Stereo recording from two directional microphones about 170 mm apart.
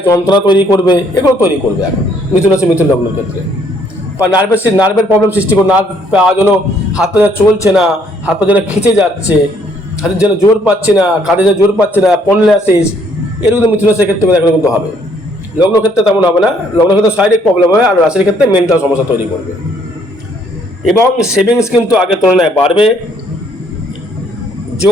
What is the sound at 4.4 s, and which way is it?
A man's voice, 10° right (ahead or behind).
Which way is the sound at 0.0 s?
15° left (ahead or behind).